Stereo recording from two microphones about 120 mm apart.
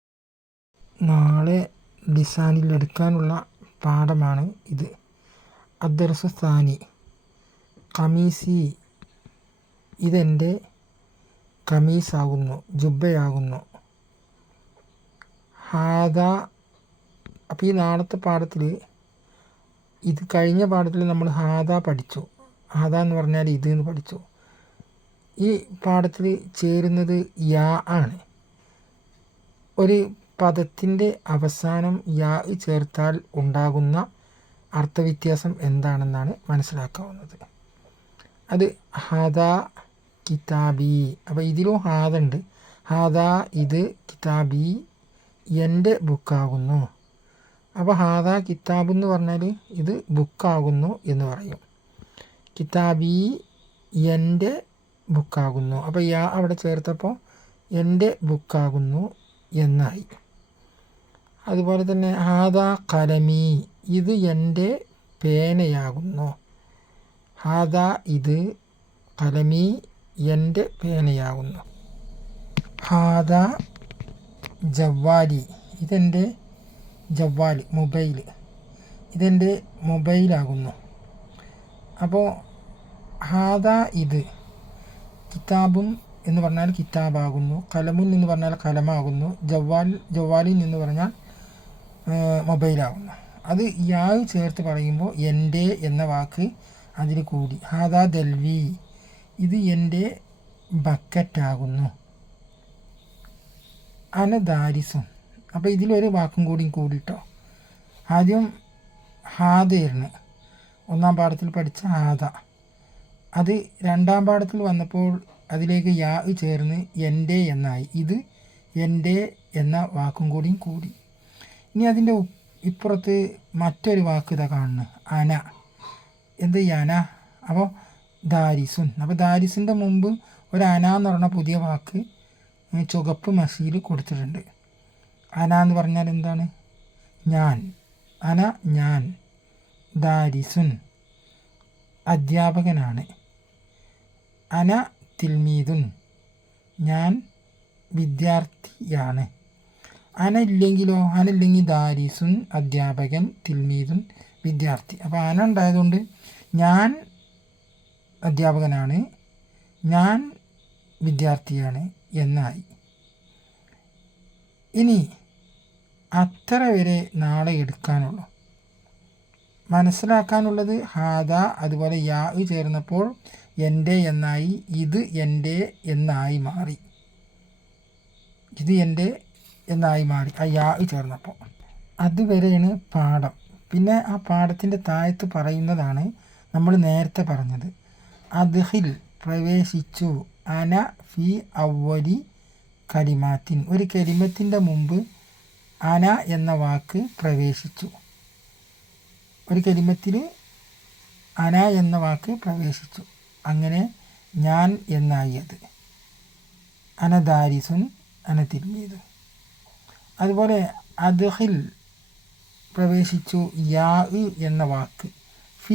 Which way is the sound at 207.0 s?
25° right (ahead or behind).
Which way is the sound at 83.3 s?
40° right (ahead or behind).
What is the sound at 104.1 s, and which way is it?
Speech, 45° right (ahead or behind).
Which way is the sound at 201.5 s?
50° right (ahead or behind).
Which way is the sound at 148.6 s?
15° right (ahead or behind).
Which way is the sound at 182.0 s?
40° right (ahead or behind).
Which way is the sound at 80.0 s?
35° right (ahead or behind).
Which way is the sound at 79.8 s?
25° right (ahead or behind).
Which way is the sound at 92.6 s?
40° right (ahead or behind).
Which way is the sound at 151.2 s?
40° right (ahead or behind).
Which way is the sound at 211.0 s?
45° right (ahead or behind).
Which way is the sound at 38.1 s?
35° right (ahead or behind).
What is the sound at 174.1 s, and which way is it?
A woman's voice, 45° right (ahead or behind).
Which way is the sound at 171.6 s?
45° right (ahead or behind).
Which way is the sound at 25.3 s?
35° right (ahead or behind).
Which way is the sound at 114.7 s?
40° right (ahead or behind).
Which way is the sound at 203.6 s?
45° right (ahead or behind).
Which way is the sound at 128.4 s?
45° right (ahead or behind).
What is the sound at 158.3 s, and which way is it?
Speech, 40° right (ahead or behind).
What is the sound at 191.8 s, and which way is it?
Speech, 45° right (ahead or behind).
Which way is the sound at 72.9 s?
20° right (ahead or behind).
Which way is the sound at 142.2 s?
15° right (ahead or behind).